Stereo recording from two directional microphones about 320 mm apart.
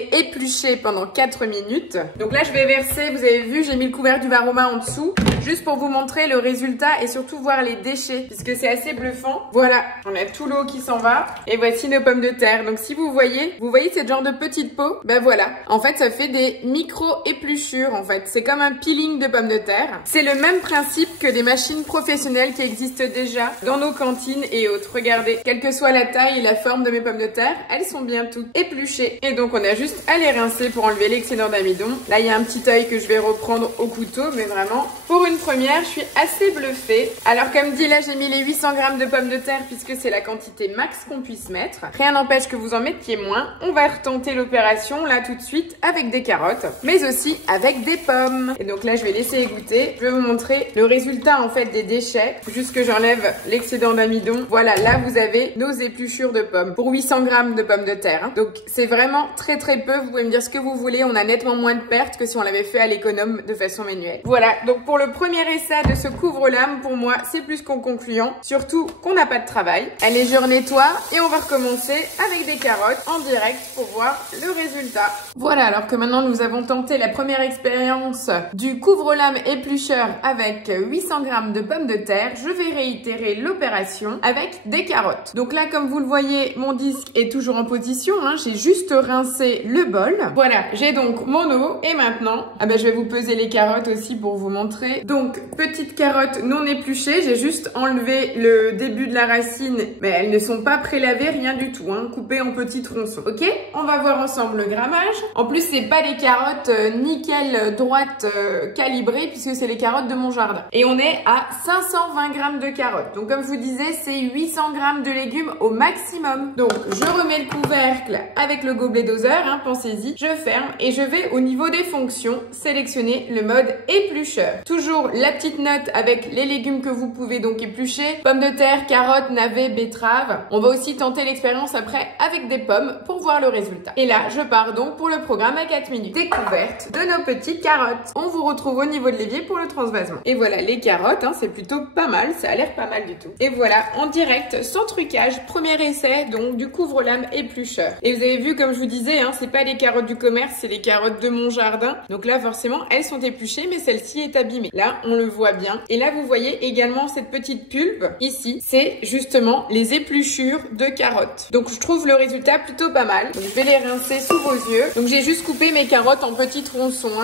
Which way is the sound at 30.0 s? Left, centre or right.
Centre.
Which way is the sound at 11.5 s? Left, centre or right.
Centre.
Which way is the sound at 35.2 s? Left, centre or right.
Centre.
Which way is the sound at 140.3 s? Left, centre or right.
Centre.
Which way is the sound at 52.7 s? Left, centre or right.
Centre.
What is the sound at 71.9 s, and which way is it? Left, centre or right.
Sizzle, centre.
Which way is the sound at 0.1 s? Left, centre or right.
Centre.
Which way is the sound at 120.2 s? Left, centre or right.
Centre.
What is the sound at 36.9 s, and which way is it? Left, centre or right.
A woman's voice, centre.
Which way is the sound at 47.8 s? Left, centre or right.
Centre.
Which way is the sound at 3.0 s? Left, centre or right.
Centre.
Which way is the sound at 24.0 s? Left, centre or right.
Centre.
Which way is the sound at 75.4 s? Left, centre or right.
Centre.